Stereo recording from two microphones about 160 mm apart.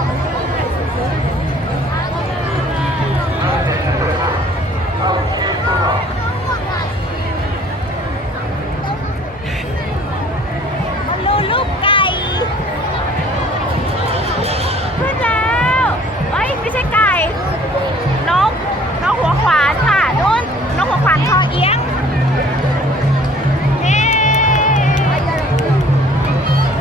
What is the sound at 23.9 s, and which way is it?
Music, 50° left (ahead or behind).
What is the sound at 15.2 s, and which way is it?
Run, 10° left (ahead or behind).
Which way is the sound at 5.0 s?
25° right (ahead or behind).